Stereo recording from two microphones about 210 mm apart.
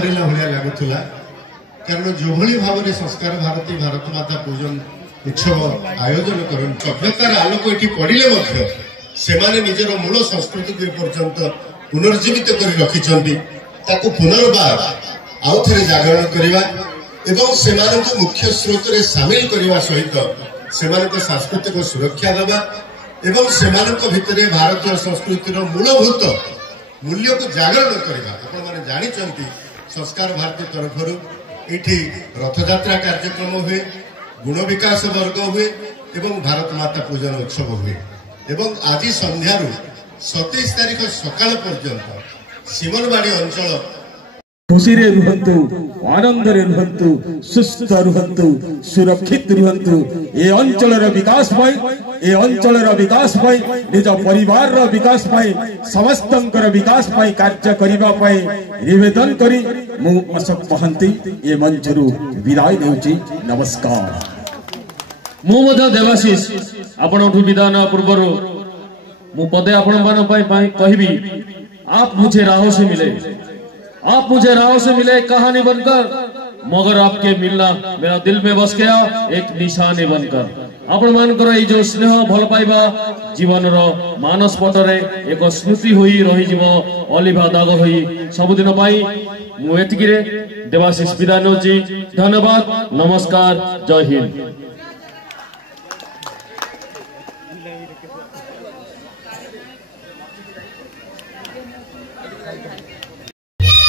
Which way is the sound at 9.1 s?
30° right (ahead or behind).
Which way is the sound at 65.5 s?
45° right (ahead or behind).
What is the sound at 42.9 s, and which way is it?
A man's voice, 40° right (ahead or behind).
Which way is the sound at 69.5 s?
45° right (ahead or behind).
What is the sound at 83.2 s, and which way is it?
A man's voice, 45° right (ahead or behind).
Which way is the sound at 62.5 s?
45° right (ahead or behind).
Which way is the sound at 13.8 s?
40° right (ahead or behind).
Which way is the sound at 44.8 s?
50° right (ahead or behind).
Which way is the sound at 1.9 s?
40° right (ahead or behind).